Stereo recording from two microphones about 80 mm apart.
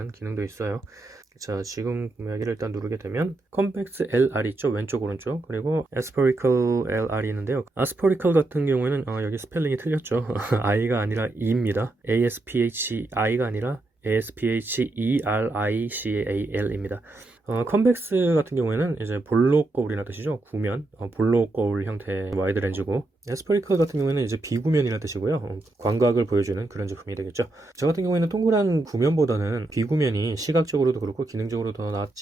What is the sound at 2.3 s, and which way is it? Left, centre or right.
Speech, right.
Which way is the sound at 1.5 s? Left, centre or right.
Right.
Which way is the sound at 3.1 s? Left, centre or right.
Right.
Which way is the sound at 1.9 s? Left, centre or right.
Right.